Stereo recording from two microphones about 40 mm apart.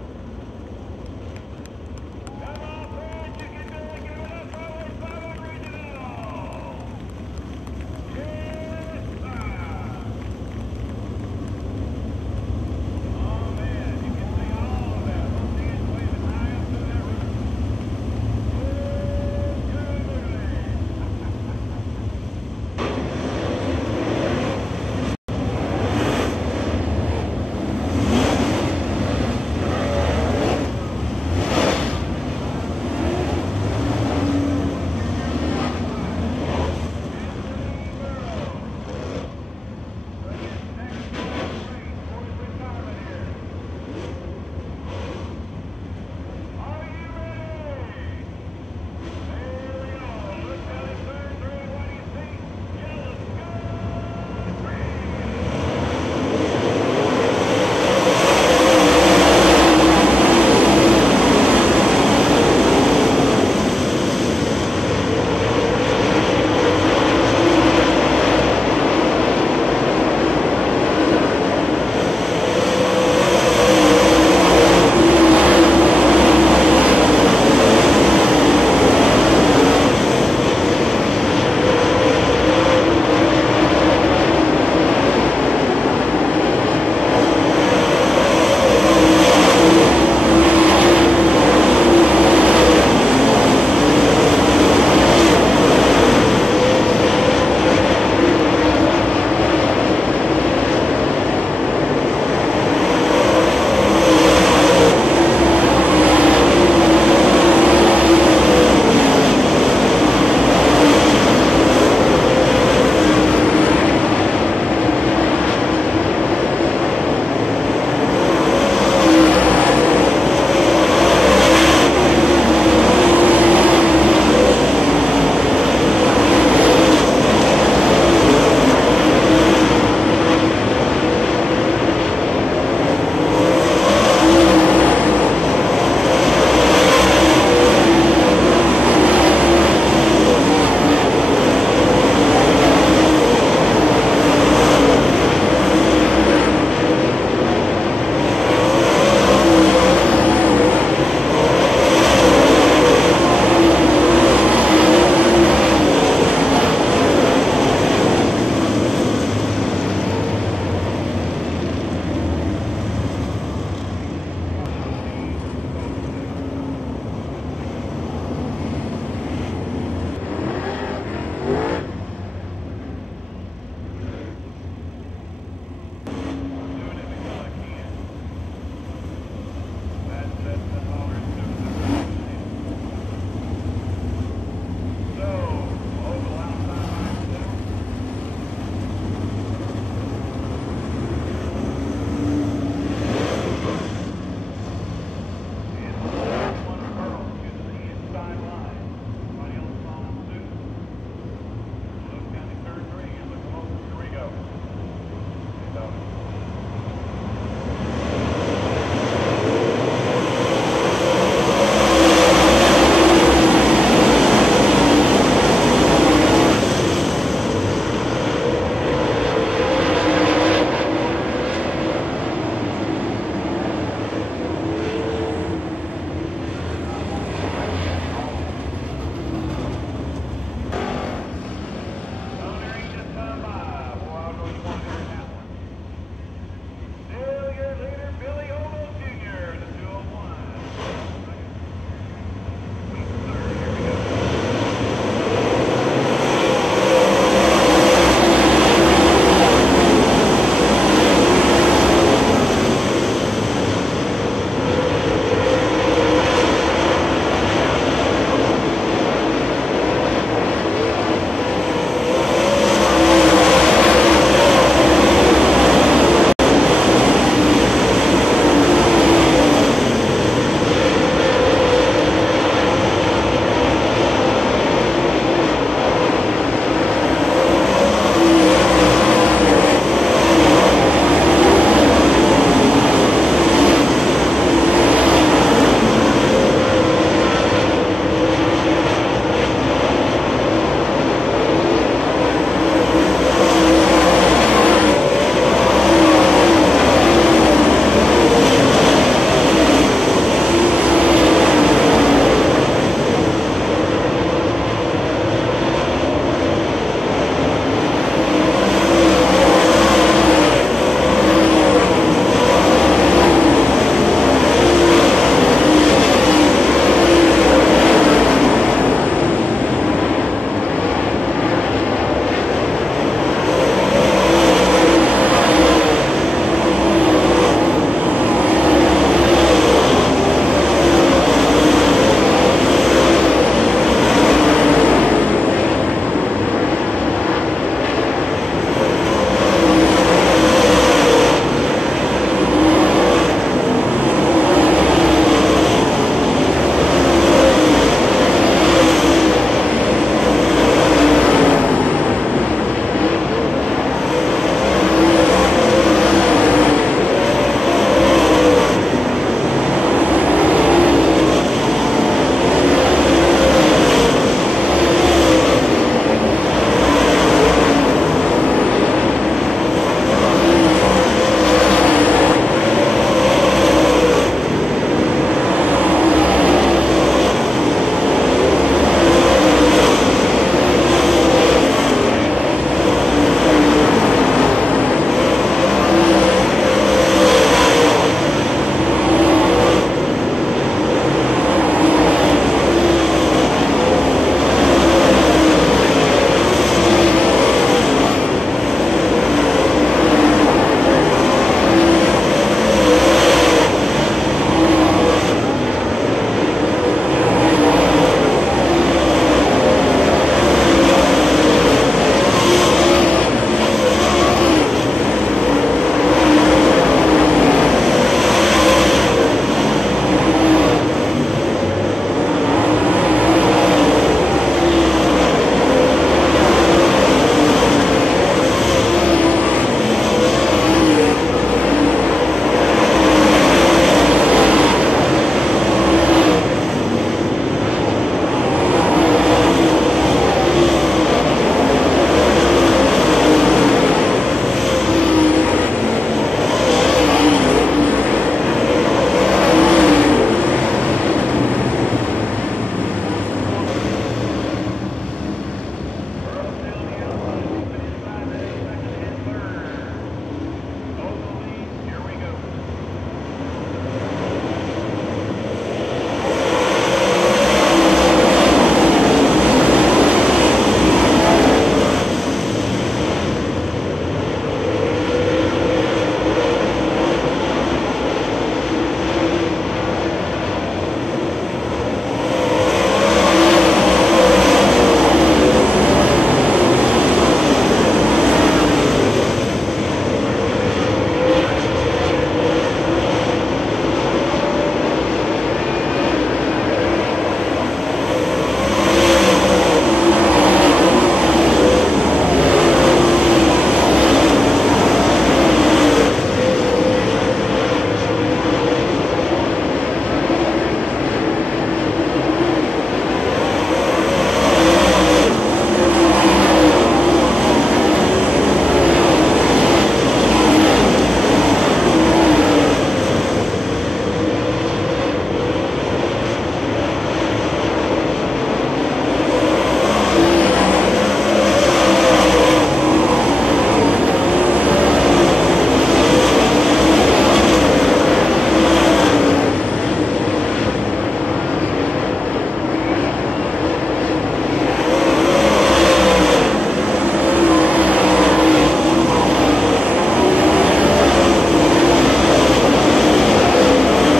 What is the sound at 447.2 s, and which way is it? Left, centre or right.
Vehicle, left.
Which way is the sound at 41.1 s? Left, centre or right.
Centre.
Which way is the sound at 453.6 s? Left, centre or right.
Centre.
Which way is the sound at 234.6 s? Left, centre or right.
Centre.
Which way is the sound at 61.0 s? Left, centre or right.
Centre.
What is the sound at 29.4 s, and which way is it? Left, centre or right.
Vehicle, centre.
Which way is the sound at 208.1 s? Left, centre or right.
Centre.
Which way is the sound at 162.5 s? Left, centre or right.
Centre.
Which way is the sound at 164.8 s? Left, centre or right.
Left.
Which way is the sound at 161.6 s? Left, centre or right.
Centre.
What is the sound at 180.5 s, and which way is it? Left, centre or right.
Vehicle, centre.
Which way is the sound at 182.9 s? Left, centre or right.
Centre.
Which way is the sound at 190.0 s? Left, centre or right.
Left.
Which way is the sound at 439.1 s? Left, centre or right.
Centre.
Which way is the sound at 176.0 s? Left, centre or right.
Centre.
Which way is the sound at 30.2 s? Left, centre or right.
Centre.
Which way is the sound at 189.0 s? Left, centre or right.
Centre.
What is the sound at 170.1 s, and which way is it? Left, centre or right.
Vehicle, left.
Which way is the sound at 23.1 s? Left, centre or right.
Centre.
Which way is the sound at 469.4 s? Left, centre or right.
Right.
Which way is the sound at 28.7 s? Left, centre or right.
Centre.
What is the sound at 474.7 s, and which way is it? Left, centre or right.
Vehicle, centre.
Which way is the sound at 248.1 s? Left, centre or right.
Centre.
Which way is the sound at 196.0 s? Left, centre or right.
Left.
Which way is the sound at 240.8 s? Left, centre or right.
Centre.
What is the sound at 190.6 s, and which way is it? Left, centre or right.
Vehicle, left.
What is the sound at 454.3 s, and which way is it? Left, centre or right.
Vehicle, centre.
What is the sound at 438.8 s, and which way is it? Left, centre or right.
Vehicle, right.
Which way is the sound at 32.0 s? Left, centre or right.
Centre.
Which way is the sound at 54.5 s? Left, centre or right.
Centre.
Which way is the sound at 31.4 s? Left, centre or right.
Centre.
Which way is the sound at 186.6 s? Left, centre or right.
Left.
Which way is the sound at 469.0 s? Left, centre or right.
Centre.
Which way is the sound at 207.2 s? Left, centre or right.
Centre.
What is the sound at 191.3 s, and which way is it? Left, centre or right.
Vehicle, centre.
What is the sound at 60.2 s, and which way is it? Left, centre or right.
Vehicle, right.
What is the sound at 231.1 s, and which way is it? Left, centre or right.
Vehicle, left.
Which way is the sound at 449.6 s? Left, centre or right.
Left.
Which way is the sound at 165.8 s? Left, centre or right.
Centre.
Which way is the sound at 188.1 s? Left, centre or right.
Left.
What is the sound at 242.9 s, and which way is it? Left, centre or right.
Vehicle, centre.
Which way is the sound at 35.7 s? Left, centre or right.
Centre.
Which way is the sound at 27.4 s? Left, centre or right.
Centre.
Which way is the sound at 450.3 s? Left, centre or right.
Left.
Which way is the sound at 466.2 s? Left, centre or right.
Centre.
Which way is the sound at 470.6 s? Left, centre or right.
Centre.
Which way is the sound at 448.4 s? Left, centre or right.
Centre.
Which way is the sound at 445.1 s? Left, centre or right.
Left.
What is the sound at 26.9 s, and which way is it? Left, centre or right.
Waves, right.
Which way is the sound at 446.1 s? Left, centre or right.
Centre.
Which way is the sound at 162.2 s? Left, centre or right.
Centre.